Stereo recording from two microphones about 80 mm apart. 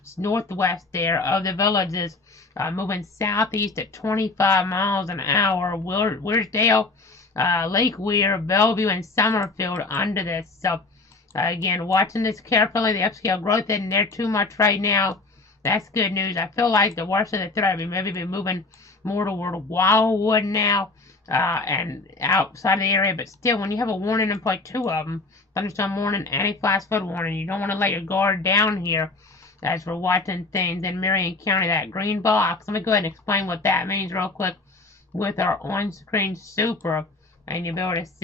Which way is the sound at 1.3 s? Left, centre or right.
Left.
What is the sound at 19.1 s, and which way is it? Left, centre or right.
Speech, left.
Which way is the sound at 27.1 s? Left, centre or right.
Left.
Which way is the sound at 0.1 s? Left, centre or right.
Left.